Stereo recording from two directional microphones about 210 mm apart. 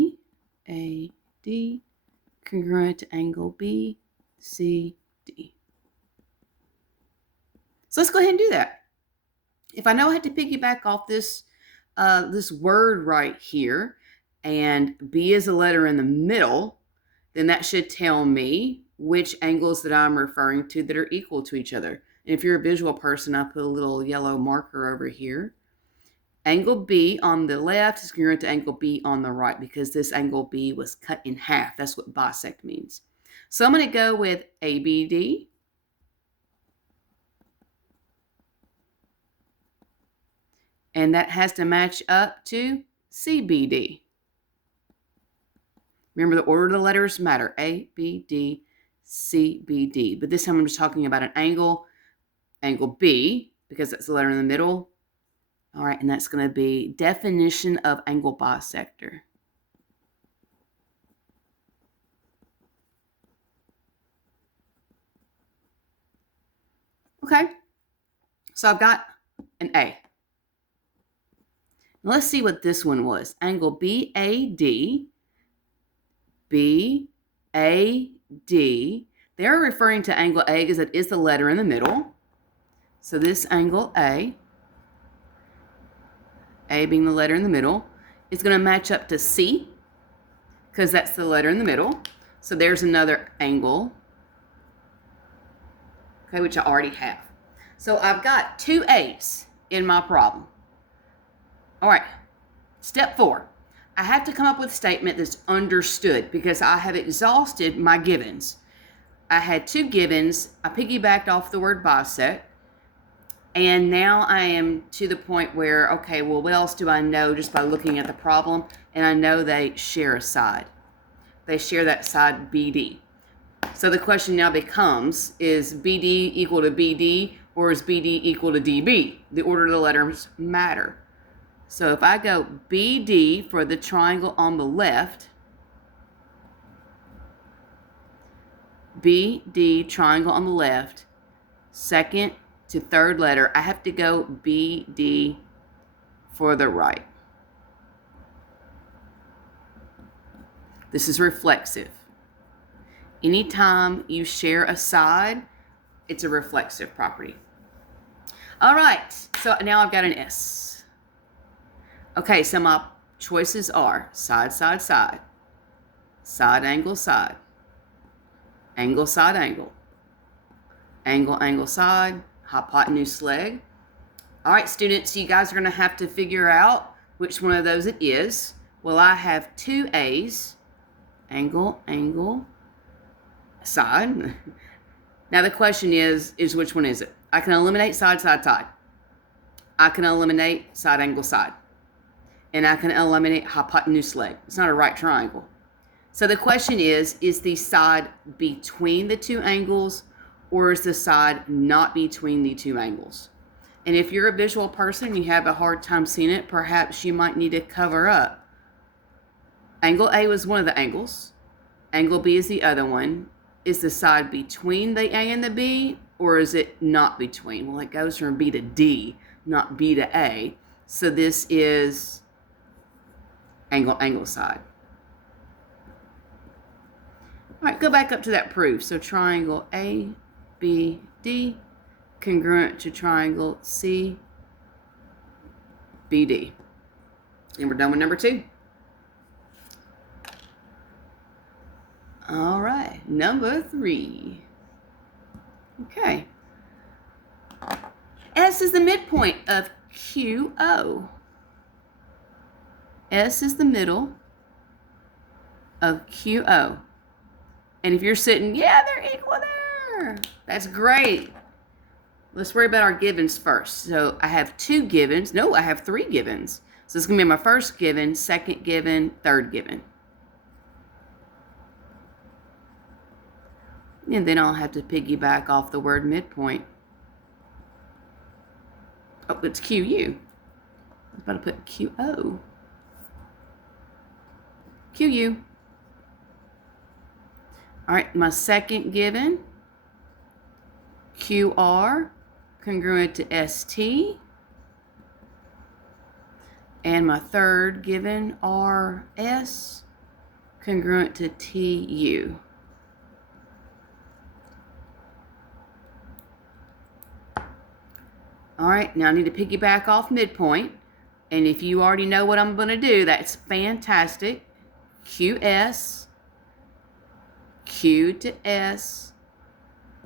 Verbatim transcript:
A D, congruent to angle B C D. So let's go ahead and do that. If I know I have to piggyback off this, uh, this word right here, and B is a letter in the middle, then that should tell me which angles that I'm referring to that are equal to each other. And if you're a visual person, I put a little yellow marker over here. Angle B on the left is congruent to angle B on the right because this angle B was cut in half. That's what bisect means. So I'm going to go with A B D. And that has to match up to C B D. Remember, the order of the letters matter. A, B, D, C, B, D. But this time I'm just talking about an angle, angle B, because that's the letter in the middle. All right, and that's going to be definition of angle bisector. Okay, so I've got an A. Now let's see what this one was. Angle B A D, B A D. They're referring to angle A because it is the letter in the middle. So this angle A, A being the letter in the middle, is going to match up to C because that's the letter in the middle. So there's another angle, okay, which I already have. So I've got two A's in my problem. All right, step four. I have to come up with a statement that's understood because I have exhausted my givens. I had two givens. I piggybacked off the word bisect. And now I am to the point where, okay, well, what else do I know just by looking at the problem? And I know they share a side. They share that side B D. So the question now becomes, is B D equal to B D or is B D equal to D B? The order of the letters matter. So if I go B D for the triangle on the left, B D triangle on the left, second to third letter, I have to go B D for the right. This is reflexive. Anytime you share a side, it's a reflexive property. All right, so now I've got an S. Okay, so my choices are side, side, side, side, angle, side, angle, side, angle, angle, angle, side, hypotenuse leg. All right, students, you guys are going to have to figure out which one of those it is. Well, I have two A's, angle, angle, side. Now the question is, is which one is it? I can eliminate side, side, side. I can eliminate side, angle, side. And I can eliminate hypotenuse leg. It's not a right triangle. So the question is, is the side between the two angles, or is the side not between the two angles? And if you're a visual person, you have a hard time seeing it, perhaps you might need to cover up. Angle A was one of the angles. Angle B is the other one. Is the side between the A and the B, or is it not between? Well, it goes from B to D, not B to A. So this is angle, angle, side. All right, go back up to that proof. So triangle A, B, D, congruent to triangle C, B, D. And we're done with number two. All right, number three. Okay. S is the midpoint of Q O. S is the middle of Q O. And if you're sitting, yeah, they're equal there. That's great. Let's worry about our givens first. So I have two givens. No, I have three givens. So it's going to be my first given, second given, third given. And then I'll have to piggyback off the word midpoint. Oh, it's Q U. I was about to put Q O. Q U. All right, my second given, Q R, congruent to S T. And my third given, R S, congruent to T U. All right, now I need to piggyback off midpoint. And if you already know what I'm going to do, that's fantastic. Q S, Q to S,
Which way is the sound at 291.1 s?
50° right (ahead or behind).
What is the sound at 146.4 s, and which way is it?
Speech, 50° right (ahead or behind).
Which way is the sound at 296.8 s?
50° right (ahead or behind).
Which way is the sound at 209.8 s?
50° right (ahead or behind).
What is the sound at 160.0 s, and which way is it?
Speech, 50° right (ahead or behind).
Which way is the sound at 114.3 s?
50° right (ahead or behind).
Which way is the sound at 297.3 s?
50° right (ahead or behind).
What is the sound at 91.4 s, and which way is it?
A woman's voice, 50° right (ahead or behind).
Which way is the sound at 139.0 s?
50° right (ahead or behind).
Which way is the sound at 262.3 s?
50° right (ahead or behind).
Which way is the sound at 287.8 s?
50° right (ahead or behind).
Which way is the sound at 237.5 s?
50° right (ahead or behind).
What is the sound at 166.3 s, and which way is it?
Speech, 50° right (ahead or behind).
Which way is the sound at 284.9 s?
50° right (ahead or behind).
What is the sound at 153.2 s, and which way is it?
Speech, 50° right (ahead or behind).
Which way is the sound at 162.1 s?
50° right (ahead or behind).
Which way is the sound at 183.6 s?
50° right (ahead or behind).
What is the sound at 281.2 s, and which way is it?
Speech, 50° right (ahead or behind).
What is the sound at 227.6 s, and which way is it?
Speech, 50° right (ahead or behind).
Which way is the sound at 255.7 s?
50° right (ahead or behind).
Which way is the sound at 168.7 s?
50° right (ahead or behind).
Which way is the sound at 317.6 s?
50° right (ahead or behind).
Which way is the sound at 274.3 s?
50° right (ahead or behind).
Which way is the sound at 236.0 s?
50° right (ahead or behind).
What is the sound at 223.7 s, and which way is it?
Speech, 50° right (ahead or behind).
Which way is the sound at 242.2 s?
50° right (ahead or behind).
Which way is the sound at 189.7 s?
50° right (ahead or behind).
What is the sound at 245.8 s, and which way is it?
A woman's voice, 50° right (ahead or behind).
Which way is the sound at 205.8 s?
50° right (ahead or behind).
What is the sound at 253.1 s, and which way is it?
Speech, 50° right (ahead or behind).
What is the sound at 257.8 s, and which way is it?
A woman's voice, 50° right (ahead or behind).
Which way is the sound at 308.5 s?
50° right (ahead or behind).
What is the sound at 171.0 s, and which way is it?
Speech, 50° right (ahead or behind).